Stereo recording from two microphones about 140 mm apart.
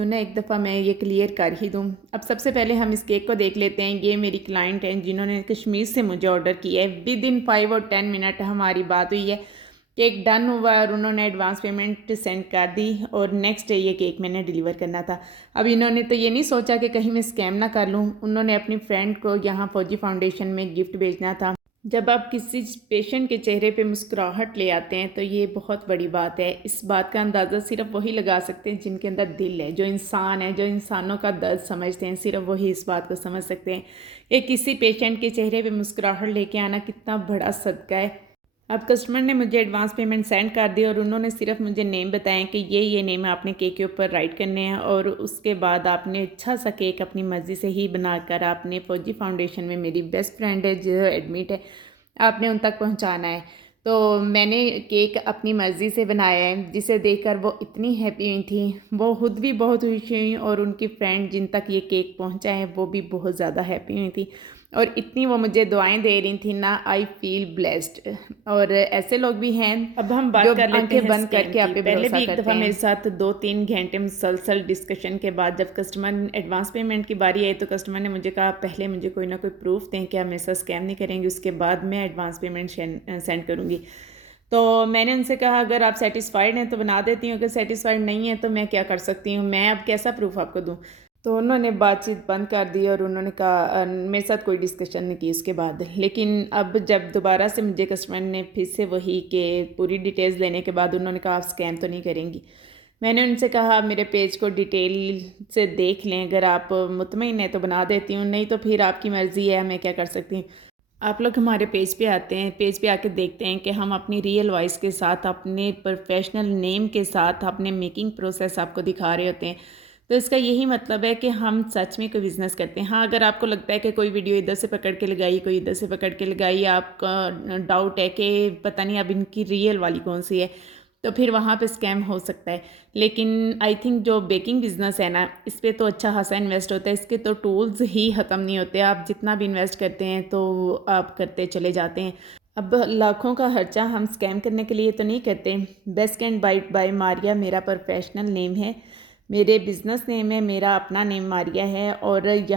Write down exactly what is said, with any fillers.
ना एक दफ़ा मैं ये क्लियर कर ही दूँ। अब सबसे पहले हम इस केक को देख लेते हैं। ये मेरी क्लाइंट हैं जिन्होंने कश्मीर से मुझे ऑर्डर किया है। विद इन फाइव और टेन मिनट हमारी बात हुई है, केक डन हुआ और उन्होंने एडवांस पेमेंट सेंड कर दी और नेक्स्ट डे ये केक मैंने डिलीवर करना था। अब इन्होंने तो ये नहीं सोचा कि कहीं मैं स्कैम ना कर लूँ। उन्होंने अपनी फ्रेंड को यहाँ फौजी फाउंडेशन में गिफ्ट भेजना था। जब आप किसी पेशेंट के चेहरे पे मुस्कुराहट ले आते हैं तो ये बहुत बड़ी बात है। इस बात का अंदाज़ा सिर्फ वही लगा सकते हैं जिनके अंदर दिल है, जो इंसान है, जो इंसानों का दर्द समझते हैं, सिर्फ वही इस बात को समझ सकते हैं कि किसी पेशेंट के चेहरे पे मुस्कुराहट लेके आना कितना बड़ा सदका है। अब कस्टमर ने मुझे एडवांस पेमेंट सेंड कर दी और उन्होंने सिर्फ मुझे नेम बताएं कि ये ये नेम आपने केक के ऊपर राइट करने हैं और उसके बाद आपने अच्छा सा केक अपनी मर्ज़ी से ही बनाकर आपने फौजी फाउंडेशन में मेरी बेस्ट फ्रेंड है जो एडमिट है, आपने उन तक पहुंचाना है। तो मैंने केक अपनी मर्ज़ी से बनाया है, जिसे देखकर वो इतनी हैप्पी हुई थी, वो खुद भी बहुत खुश हुई और उनकी फ्रेंड जिन तक ये केक पहुंचा है वो भी बहुत ज़्यादा हैप्पी हुई थी और इतनी वो मुझे दुआएं दे रही थी ना। I feel blessed. और ऐसे लोग भी हैं। अब हम बात कर लेते हैं बंद करके आप पे पहले भी एक दफ़ा मेरे साथ दो तीन घंटे मुसलसल डिस्कशन के बाद जब कस्टमर एडवांस पेमेंट की बारी आई तो कस्टमर ने मुझे कहा पहले मुझे कोई ना कोई प्रूफ दें कि आप मेरे साथ स्कैम नहीं करेंगे, उसके बाद मैं एडवांस पेमेंट सेंड करूँगी। तो मैंने उनसे कहा अगर आप सेटिस्फाइड हैं तो बना देती हूँ, अगर सेटिस्फाइड नहीं है तो मैं क्या कर सकती हूँ, मैं अब कैसा प्रूफ आपको दूँ। तो उन्होंने बातचीत बंद कर दी और उन्होंने कहा मेरे साथ कोई डिस्कशन नहीं की उसके बाद। लेकिन अब जब दोबारा से मुझे कस्टमर ने फिर से वही के पूरी डिटेल्स लेने के बाद उन्होंने कहा आप स्कैम तो नहीं करेंगी। मैंने उनसे कहा मेरे पेज को डिटेल से देख लें, अगर आप मुतमईन हैं तो बना देती हूँ, नहीं तो फिर आपकी मर्ज़ी है, मैं क्या कर सकती हूँ। आप लोग हमारे पेज पे आते हैं, पेज पे आके देखते हैं कि हम अपनी रियल वॉइस के साथ अपने प्रोफेशनल नेम के साथ अपने मेकिंग प्रोसेस आपको दिखा रहे होते हैं। तो इसका यही मतलब है कि हम सच में कोई बिज़नेस करते हैं। हाँ, अगर आपको लगता है कि कोई वीडियो इधर से पकड़ के लगाई, कोई इधर से पकड़ के लगाई, आपका डाउट है कि पता नहीं अब इनकी रियल वाली कौन सी है, तो फिर वहाँ पे स्कैम हो सकता है। लेकिन आई थिंक जो बेकिंग बिज़नेस है ना, इस पर तो अच्छा खासा इन्वेस्ट होता है, इसके तो टूल्स ही ख़त्म नहीं होते। आप जितना भी इन्वेस्ट करते हैं तो आप करते चले जाते हैं। अब लाखों का खर्चा हम स्कैम करने के लिए तो नहीं करते। Best and bite bye Maria मेरा प्रोफेशनल नेम है, मेरे बिज़नेस नेम है, मेरा अपना नेम मारिया है और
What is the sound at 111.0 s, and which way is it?
A woman's voice, 60° right (ahead or behind).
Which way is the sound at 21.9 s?
40° right (ahead or behind).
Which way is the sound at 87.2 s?
45° right (ahead or behind).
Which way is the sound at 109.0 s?
40° right (ahead or behind).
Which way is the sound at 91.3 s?
35° right (ahead or behind).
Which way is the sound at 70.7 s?
30° right (ahead or behind).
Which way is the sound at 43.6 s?
40° right (ahead or behind).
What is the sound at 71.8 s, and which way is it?
A woman's voice, 55° right (ahead or behind).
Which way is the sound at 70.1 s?
55° right (ahead or behind).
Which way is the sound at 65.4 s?
30° right (ahead or behind).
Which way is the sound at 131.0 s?
45° right (ahead or behind).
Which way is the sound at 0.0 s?
45° right (ahead or behind).